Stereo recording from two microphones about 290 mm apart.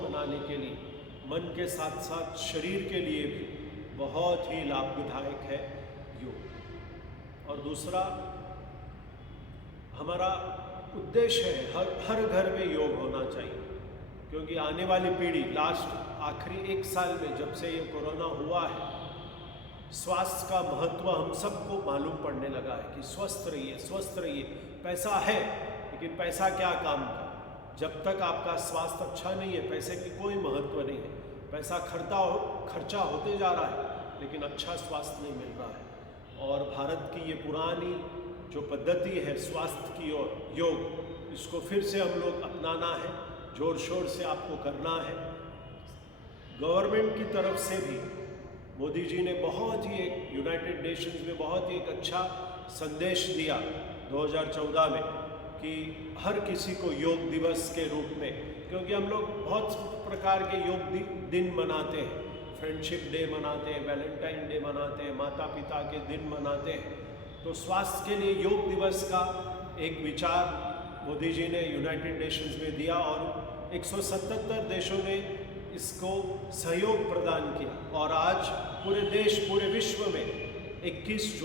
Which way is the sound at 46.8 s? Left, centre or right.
Centre.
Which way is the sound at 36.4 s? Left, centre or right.
Right.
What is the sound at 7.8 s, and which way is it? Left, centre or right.
A man's voice, centre.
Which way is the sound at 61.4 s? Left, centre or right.
Centre.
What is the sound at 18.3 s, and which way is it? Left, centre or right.
A man's voice, right.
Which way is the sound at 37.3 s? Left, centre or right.
Centre.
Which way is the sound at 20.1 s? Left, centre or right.
Centre.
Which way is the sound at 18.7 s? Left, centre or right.
Centre.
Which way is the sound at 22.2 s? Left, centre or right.
Centre.